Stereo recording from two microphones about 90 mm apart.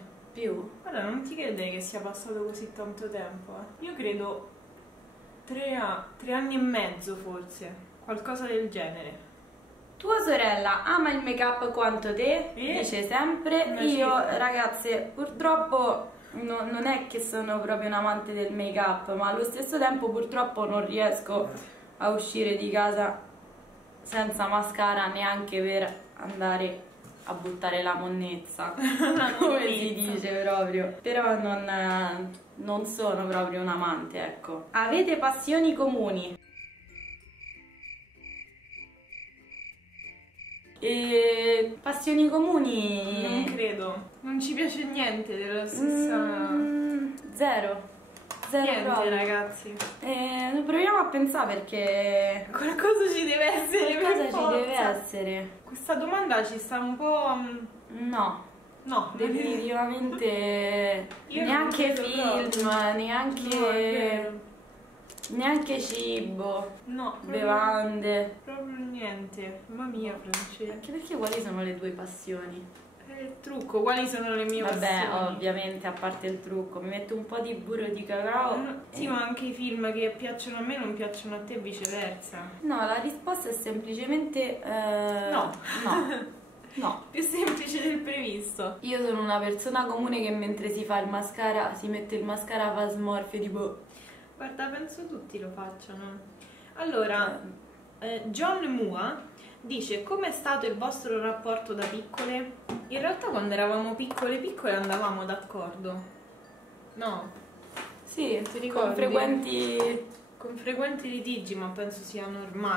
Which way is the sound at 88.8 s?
15° right (ahead or behind).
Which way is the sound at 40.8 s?
15° right (ahead or behind).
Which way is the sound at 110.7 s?
15° left (ahead or behind).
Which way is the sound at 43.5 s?
20° left (ahead or behind).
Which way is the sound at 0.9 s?
20° left (ahead or behind).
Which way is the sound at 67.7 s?
20° right (ahead or behind).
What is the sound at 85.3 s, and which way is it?
A woman's voice, 15° left (ahead or behind).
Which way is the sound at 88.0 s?
20° left (ahead or behind).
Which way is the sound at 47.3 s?
20° right (ahead or behind).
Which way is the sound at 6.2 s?
25° left (ahead or behind).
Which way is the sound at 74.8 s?
15° right (ahead or behind).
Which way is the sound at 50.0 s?
20° right (ahead or behind).